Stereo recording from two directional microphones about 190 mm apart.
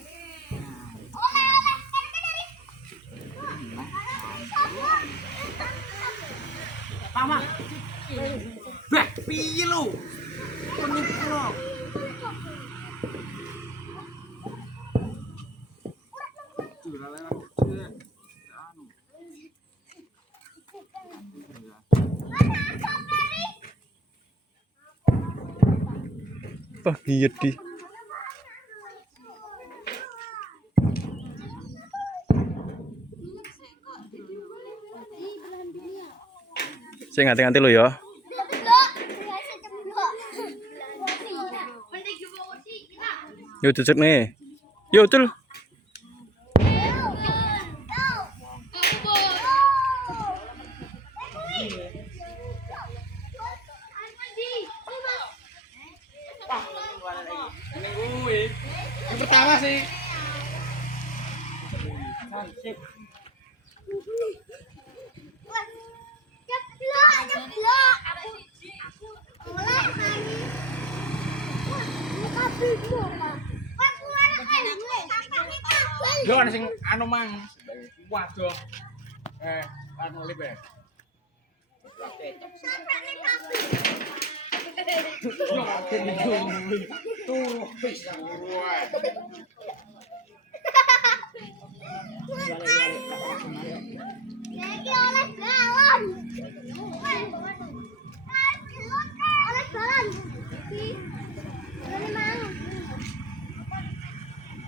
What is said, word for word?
Mama. Bah, piye lho? Penipu. Pagi yedi. Saya nganti-nganti lo ya. Yuk cecek nih. Yuk cul. Yang pertama sih. Yo ana sing anu mang. Waduh. Eh, kan ngelip ya. Tuh, bisa. Lagi oleh galon. Oleh galon. Ini mang.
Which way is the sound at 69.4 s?
25° left (ahead or behind).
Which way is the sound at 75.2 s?
30° left (ahead or behind).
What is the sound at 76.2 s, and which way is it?
Speech, 50° left (ahead or behind).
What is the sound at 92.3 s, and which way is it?
Children playing, 20° left (ahead or behind).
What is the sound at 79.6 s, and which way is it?
Speech, 50° left (ahead or behind).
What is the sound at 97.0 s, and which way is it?
A child's voice, 15° left (ahead or behind).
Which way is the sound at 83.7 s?
50° left (ahead or behind).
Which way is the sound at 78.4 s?
40° left (ahead or behind).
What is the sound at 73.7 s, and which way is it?
Children playing, 30° left (ahead or behind).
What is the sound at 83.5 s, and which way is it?
A child's voice, 55° left (ahead or behind).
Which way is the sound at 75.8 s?
25° left (ahead or behind).